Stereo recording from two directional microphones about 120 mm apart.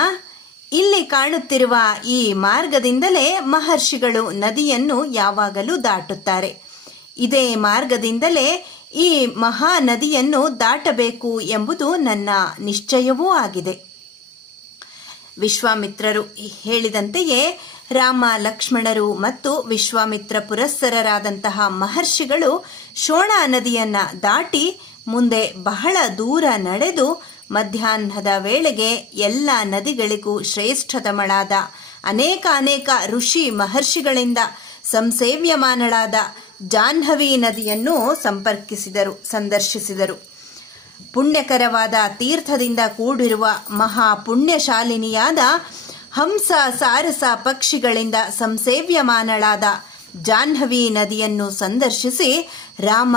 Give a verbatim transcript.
ಇಲ್ಲಿ ಕಾಣುತ್ತಿರುವ ಈ ಮಾರ್ಗದಿಂದಲೇ ಮಹರ್ಷಿಗಳು ನದಿಯನ್ನು ಯಾವಾಗಲೂ ದಾಟುತ್ತಾರೆ. ಇದೇ ಮಾರ್ಗದಿಂದಲೇ ಈ ಮಹಾ ನದಿಯನ್ನು ದಾಟಬೇಕು ಎಂಬುದು ನನ್ನ ನಿಶ್ಚಯವೂ ಆಗಿದೆ. ವಿಶ್ವಾಮಿತ್ರರು ಹೇಳಿದಂತೆಯೇ ರಾಮ, ಲಕ್ಷ್ಮಣರು ಮತ್ತು ವಿಶ್ವಾಮಿತ್ರ ಪುರಸ್ಸರರಾದಂತಹ ಮಹರ್ಷಿಗಳು ಶೋಣ ನದಿಯನ್ನ ದಾಟಿ ಮುಂದೆ ಬಹಳ ದೂರ ನಡೆದು ಮಧ್ಯಾಹ್ನದ ವೇಳೆಗೆ ಎಲ್ಲ ನದಿಗಳಿಗೂ ಶ್ರೇಷ್ಠತಮಳಾದ ಅನೇಕ ಅನೇಕ ಋಷಿ ಮಹರ್ಷಿಗಳಿಂದ ಸಂಸೇವ್ಯಮಾನಳಾದ ಜಾಹ್ನವಿ ನದಿಯನ್ನು ಸಂಪರ್ಕಿಸಿದರು ಸಂದರ್ಶಿಸಿದರು. ಪುಣ್ಯಕರವಾದ ತೀರ್ಥದಿಂದ ಕೂಡಿರುವ ಮಹಾಪುಣ್ಯಶಾಲಿನಿಯಾದ ಹಂಸ, ಸಾರಸ ಪಕ್ಷಿಗಳಿಂದ ಸಂಸೇವ್ಯಮಾನಳಾದ ಜಾಹ್ನವಿ ನದಿಯನ್ನು ಸಂದರ್ಶಿಸಿ ರಾಮ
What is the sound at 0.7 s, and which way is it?
Speech, 35° left (ahead or behind).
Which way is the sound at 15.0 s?
30° left (ahead or behind).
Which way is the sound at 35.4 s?
40° left (ahead or behind).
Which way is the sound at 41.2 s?
30° left (ahead or behind).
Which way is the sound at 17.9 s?
35° left (ahead or behind).